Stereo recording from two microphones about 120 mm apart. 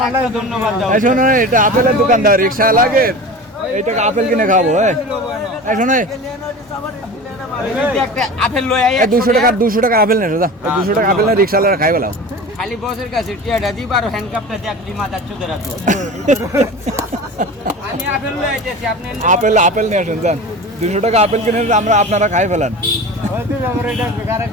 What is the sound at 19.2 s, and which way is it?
Speech, 90° right.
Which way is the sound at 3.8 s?
80° right.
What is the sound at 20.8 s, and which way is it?
A man's voice, 65° right (ahead or behind).